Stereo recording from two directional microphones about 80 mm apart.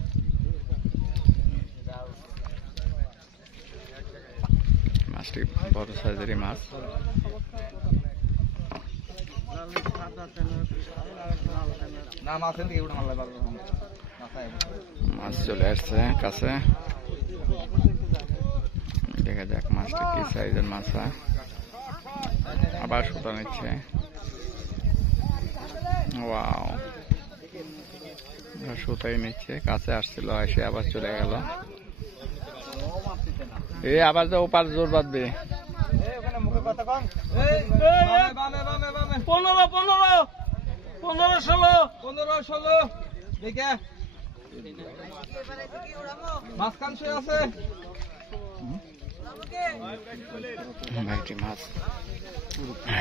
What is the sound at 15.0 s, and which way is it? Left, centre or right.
Speech, centre.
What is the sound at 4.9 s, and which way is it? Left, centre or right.
Speech, centre.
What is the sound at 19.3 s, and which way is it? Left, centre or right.
Sheep, centre.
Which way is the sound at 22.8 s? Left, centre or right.
Centre.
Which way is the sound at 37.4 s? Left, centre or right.
Left.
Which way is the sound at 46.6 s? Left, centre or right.
Left.